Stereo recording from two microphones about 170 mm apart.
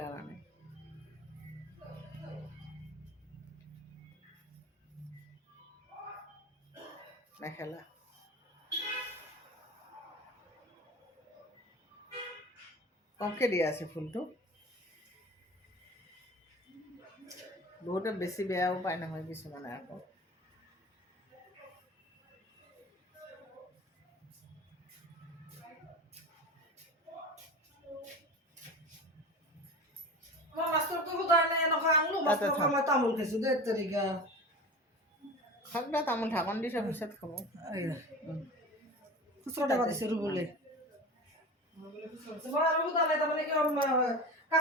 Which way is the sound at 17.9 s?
20° left (ahead or behind).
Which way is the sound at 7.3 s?
15° left (ahead or behind).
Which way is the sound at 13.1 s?
15° left (ahead or behind).